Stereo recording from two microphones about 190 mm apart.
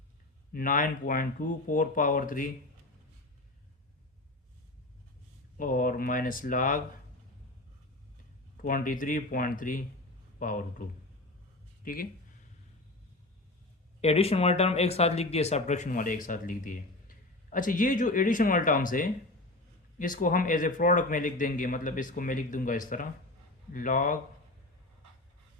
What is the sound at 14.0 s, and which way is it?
Speech, 30° left (ahead or behind).